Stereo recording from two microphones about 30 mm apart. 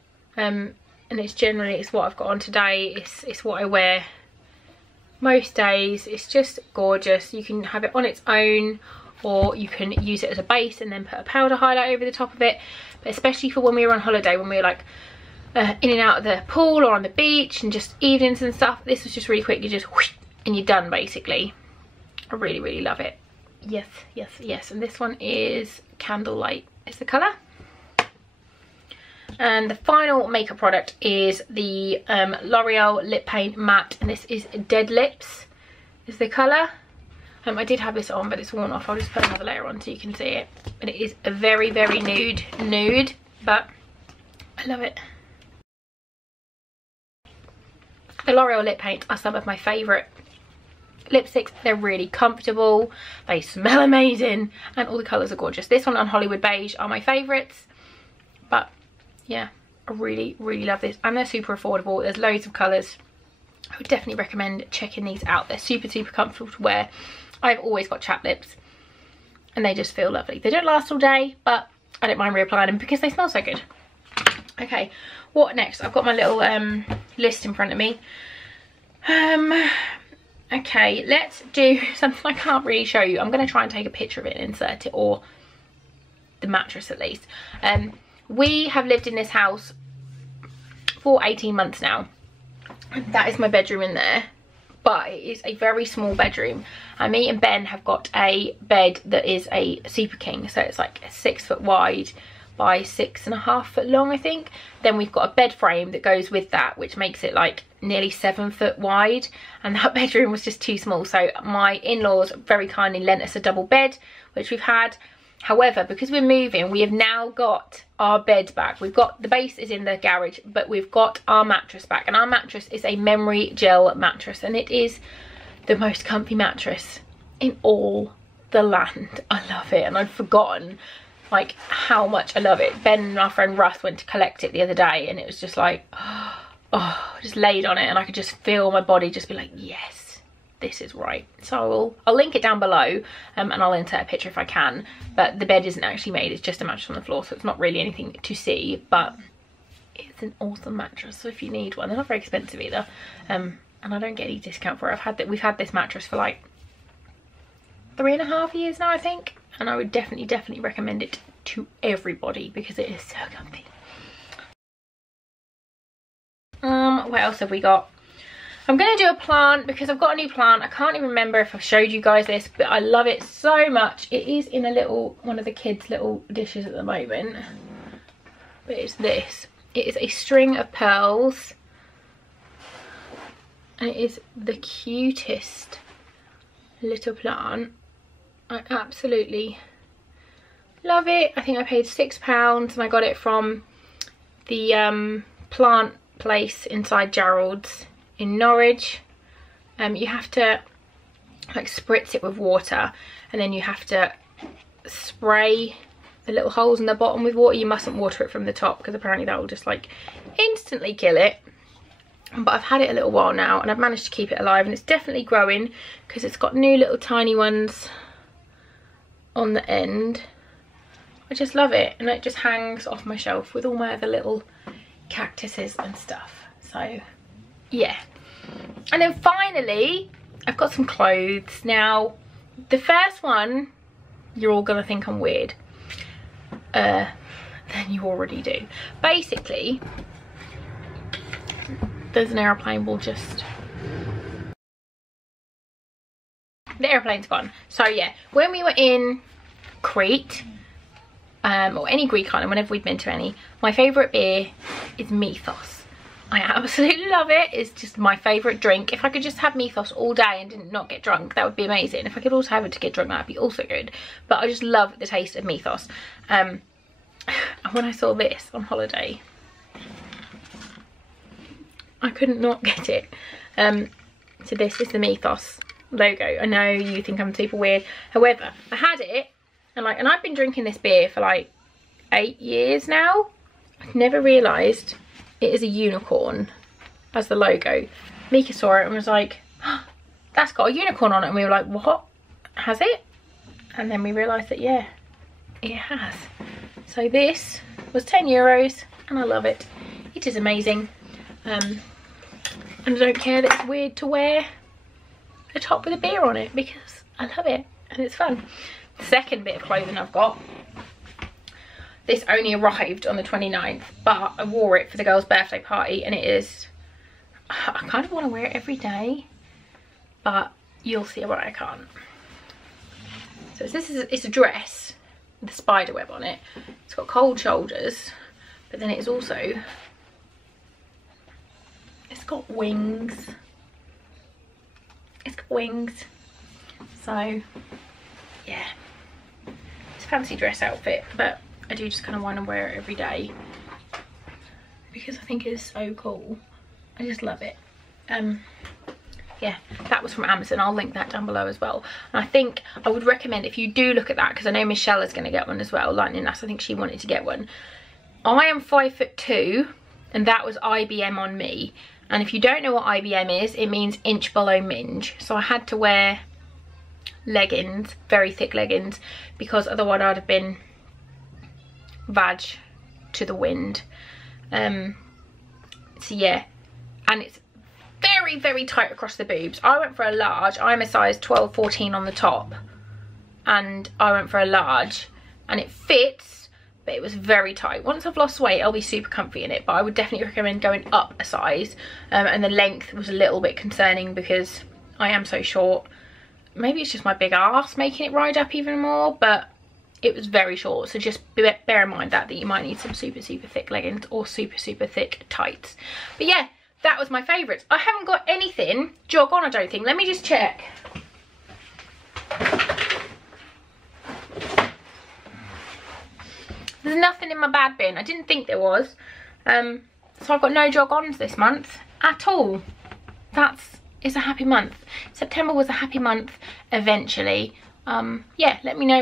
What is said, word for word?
um, and it's generally, it's what I've got on today, it's, it's what I wear most days. It's just gorgeous. You can have it on its own, or you can use it as a base and then put a powder highlight over the top of it. But especially for when we were on holiday, when we were like uh, in and out of the pool or on the beach and just evenings and stuff, this was just really quick. You just whoosh, and you're done basically. I really, really love it. Yes, yes, yes. And this one is Candlelight is the colour. And the final makeup product is the um, L'Oreal Lip Paint Matte, and this is Dead Lips is the colour. Um, I did have this on, but it's worn off. I'll just put another layer on so you can see it. And it is a very, very nude nude, but I love it. The L'Oreal lip paints are some of my favourite lipsticks. They're really comfortable, they smell amazing, and all the colours are gorgeous. This one and Hollywood Beige are my favourites, but yeah, I really, really love this, and they're super affordable. There's loads of colours. I would definitely recommend checking these out. They're super, super comfortable to wear. I've always got chapped lips and they just feel lovely. They don't last all day, but I don't mind reapplying them because they smell so good. Okay, what next? I've got my little um, list in front of me. Um, okay, let's do something I can't really show you. I'm going to try and take a picture of it and insert it, or the mattress at least. Um, we have lived in this house for eighteen months now. That is my bedroom in there, but it is a very small bedroom, and me and Ben have got a bed that is a super king, so it's like six foot wide by six and a half foot long, I think. Then we've got a bed frame that goes with that, which makes it like nearly seven foot wide, and that bedroom was just too small. So my in-laws very kindly lent us a double bed, which we've had. However, because we're moving, we have now got our bed back. We've got, the base is in the garage, but we've got our mattress back. And our mattress is a memory gel mattress, and it is the most comfy mattress in all the land. I love it, and I'd forgotten like how much I love it. Ben and our friend Russ went to collect it the other day, and it was just like, oh, I just laid on it and I could just feel my body just be like, yes, this is right. So I'll, I'll link it down below, um, and I'll insert a picture if I can. But the bed isn't actually made, it's just a mattress on the floor, so it's not really anything to see, but it's an awesome mattress. So if you need one, they're not very expensive either, um, and I don't get any discount for it. I've had that, we've had this mattress for like three and a half years now, I think, and I would definitely, definitely recommend it to everybody because it is so comfy. Um, what else have we got? I'm going to do a plant because I've got a new plant. I can't even remember if I showed you guys this, but I love it so much. It is in a little, one of the kids' little dishes at the moment, but it's this. It is a string of pearls, and it is the cutest little plant. I absolutely love it. I think I paid six pounds, and I got it from the um, plant place inside Gerald's in Norwich. Um, you have to like spritz it with water, and then you have to spray the little holes in the bottom with water. You mustn't water it from the top because apparently that will just like instantly kill it. But I've had it a little while now, and I've managed to keep it alive, and it's definitely growing because it's got new little tiny ones on the end. I just love it, and it just hangs off my shelf with all my other little cactuses and stuff. So yeah. And then finally I've got some clothes. Now the first one you're all gonna think I'm weird, uh then you already do. Basically there's an airplane, we'll just the airplane's gone. So yeah, when we were in Crete, um, or any Greek island, whenever we've been to any, my favourite beer is Mythos. I absolutely love it. It's just my favourite drink. If I could just have Mythos all day and didn't not get drunk, that would be amazing. If I could also have it to get drunk, that would be also good. But I just love the taste of Mythos. Um, and when I saw this on holiday, I couldn't not get it. Um, so this is the Mythos logo. I know you think I'm super weird. However, I had it, and like, and I've been drinking this beer for like eight years now. I've never realised it is a unicorn as the logo. Mika saw it and was like, oh, that's got a unicorn on it. And we were like, what? Has it? And then we realised that, yeah, it has. So this was ten euros and I love it. It is amazing. Um, and I don't care that it's weird to wear a top with a beer on it, because I love it and it's fun. The second bit of clothing I've got, this only arrived on the twenty-ninth, but I wore it for the girls' birthday party, and it is, I kind of want to wear it every day, but you'll see why I can't. So this is, it's a dress with a spider web on it. It's got cold shoulders, but then it's also, it's got wings. It's got wings. So yeah, it's a fancy dress outfit, but I do just kind of want to wear it every day because I think it is so cool. I just love it. Um, yeah, that was from Amazon. I'll link that down below as well. And I think I would recommend, if you do look at that, because I know Michelle is going to get one as well, Lightning Lass, I think she wanted to get one. I am five foot two, and that was I B M on me. And if you don't know what I B M is, it means inch below minge. So I had to wear leggings, very thick leggings, because otherwise I'd have been vag to the wind. Um, so yeah, and it's very, very tight across the boobs. I went for a large. I'm a size twelve, fourteen on the top, and I went for a large, and it fits, but it was very tight. Once I've lost weight, I'll be super comfy in it, but I would definitely recommend going up a size. Um, and the length was a little bit concerning because I am so short. Maybe it's just my big ass making it ride up even more, but it was very short. So just bear in mind that, that you might need some super, super thick leggings or super, super thick tights. But yeah, that was my favourites. I haven't got anything jog on, I don't think. Let me just check. There's nothing in my bad bin. I didn't think there was. Um, so I've got no jog ons this month at all. That's, it's a happy month. September was a happy month eventually. Um, yeah, let me know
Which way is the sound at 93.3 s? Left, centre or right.
Centre.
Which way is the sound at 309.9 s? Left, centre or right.
Centre.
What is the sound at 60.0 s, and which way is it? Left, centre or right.
Speech, centre.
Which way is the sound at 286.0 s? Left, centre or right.
Right.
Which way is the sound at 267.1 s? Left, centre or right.
Centre.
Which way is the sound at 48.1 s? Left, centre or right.
Centre.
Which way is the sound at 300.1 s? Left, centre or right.
Right.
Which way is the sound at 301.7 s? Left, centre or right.
Centre.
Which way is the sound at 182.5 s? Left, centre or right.
Centre.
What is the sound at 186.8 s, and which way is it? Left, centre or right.
Speech, centre.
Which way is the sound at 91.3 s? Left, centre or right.
Centre.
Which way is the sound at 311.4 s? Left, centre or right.
Centre.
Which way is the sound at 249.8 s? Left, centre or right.
Centre.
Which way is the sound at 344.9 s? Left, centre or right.
Centre.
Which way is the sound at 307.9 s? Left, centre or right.
Right.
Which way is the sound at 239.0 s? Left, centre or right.
Right.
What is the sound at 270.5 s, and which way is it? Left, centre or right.
Mechanisms, centre.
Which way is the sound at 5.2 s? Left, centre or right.
Centre.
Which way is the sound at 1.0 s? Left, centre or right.
Right.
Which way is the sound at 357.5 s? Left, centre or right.
Centre.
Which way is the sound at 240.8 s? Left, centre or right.
Centre.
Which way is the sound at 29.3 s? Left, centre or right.
Centre.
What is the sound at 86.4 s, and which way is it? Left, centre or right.
A woman's voice, centre.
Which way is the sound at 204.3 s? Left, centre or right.
Centre.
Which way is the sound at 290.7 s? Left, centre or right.
Centre.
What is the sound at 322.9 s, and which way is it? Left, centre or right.
Vehicle, centre.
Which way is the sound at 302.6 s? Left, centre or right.
Right.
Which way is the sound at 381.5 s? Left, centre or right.
Centre.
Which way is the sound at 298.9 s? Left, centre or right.
Centre.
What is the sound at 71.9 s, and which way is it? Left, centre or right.
A woman's voice, centre.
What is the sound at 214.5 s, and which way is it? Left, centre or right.
Speech, centre.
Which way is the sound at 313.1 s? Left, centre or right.
Centre.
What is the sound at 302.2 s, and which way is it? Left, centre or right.
Tick-tock, right.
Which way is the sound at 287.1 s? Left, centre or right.
Right.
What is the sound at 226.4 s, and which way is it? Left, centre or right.
Whispering, right.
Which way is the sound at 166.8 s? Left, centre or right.
Centre.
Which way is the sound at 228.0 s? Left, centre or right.
Centre.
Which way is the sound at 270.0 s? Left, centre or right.
Centre.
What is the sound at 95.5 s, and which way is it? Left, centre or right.
Speech, centre.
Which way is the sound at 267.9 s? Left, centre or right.
Centre.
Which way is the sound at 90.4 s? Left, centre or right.
Centre.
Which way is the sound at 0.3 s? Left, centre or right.
Centre.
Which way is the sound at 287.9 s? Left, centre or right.
Centre.